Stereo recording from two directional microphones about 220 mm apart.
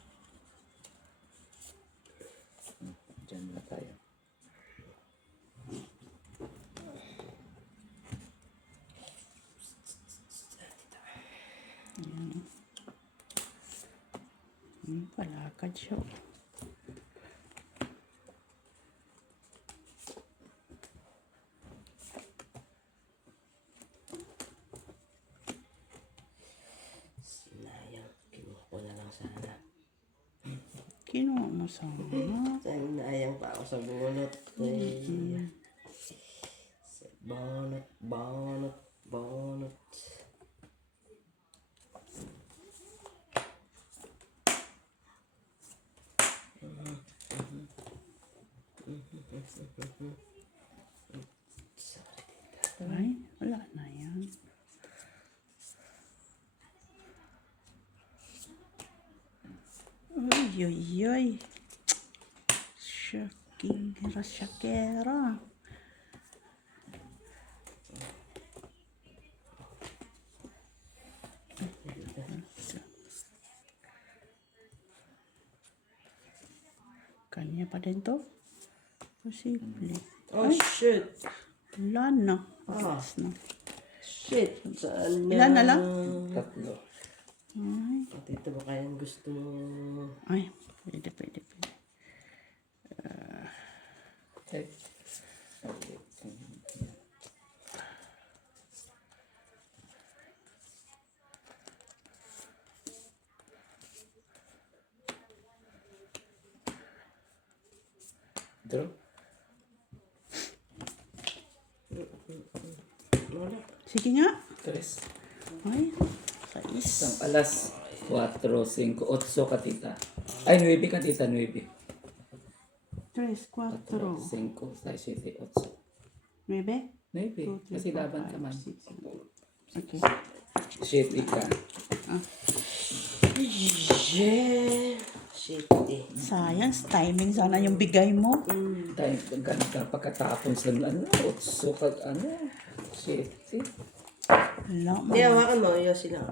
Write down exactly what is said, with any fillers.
Diyan na tayo. Ayan. Hmm, palakad siya. Sinayang, kinuha ko na lang sana. Kinuha mo sana? Sinayang pa ako sa bunot. Mm-hmm. Sa bunot, bunot, bunot. Ay, wala na yan. Uy, uy, uy. Shocking rasyakera. Kanya pa din to? Posible. Oh, ay, shit. Wala na. Ah. na. Shit. Saan na? Ilan na lang? Tatlo. Ay. At ito ba kayang gusto mo? Ay, pwede, pwede, pwede. Uh, okay. Draw. Sige nga. Tres. Ay, sais. Isang alas. Cuatro, cinco, ocho katita. Ay, nueve katita, nueve. Tres, cuatro. Cinco, seis, siete, ocho. Nueve? Nueve. Kasi laban ka man. Okay. Siete ka. Ah. Yeah. Shitty. Sayang, timing sana yung bigay mo. Mm. Time, ganda pagkatapon sa ano, otso kag ano, shitty. Hindi, hawakan mo, yun sila.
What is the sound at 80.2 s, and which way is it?
Clapping, 35° right (ahead or behind).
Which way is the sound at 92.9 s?
55° left (ahead or behind).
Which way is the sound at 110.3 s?
50° left (ahead or behind).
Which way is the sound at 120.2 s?
30° left (ahead or behind).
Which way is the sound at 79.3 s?
50° left (ahead or behind).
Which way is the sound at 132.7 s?
30° right (ahead or behind).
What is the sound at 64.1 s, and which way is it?
Speech, 50° left (ahead or behind).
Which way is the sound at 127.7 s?
20° left (ahead or behind).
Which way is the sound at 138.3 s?
15° left (ahead or behind).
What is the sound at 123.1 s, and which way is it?
Speech, 30° left (ahead or behind).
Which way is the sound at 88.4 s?
35° right (ahead or behind).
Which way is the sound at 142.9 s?
15° left (ahead or behind).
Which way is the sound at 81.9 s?
55° left (ahead or behind).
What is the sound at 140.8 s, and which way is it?
Speech, 15° left (ahead or behind).